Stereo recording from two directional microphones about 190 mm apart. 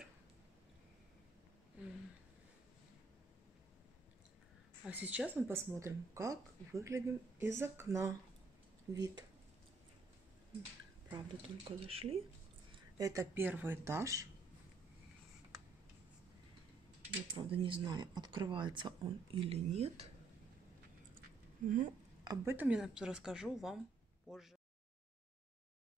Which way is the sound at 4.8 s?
10° right (ahead or behind).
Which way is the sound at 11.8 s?
30° right (ahead or behind).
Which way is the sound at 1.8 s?
5° right (ahead or behind).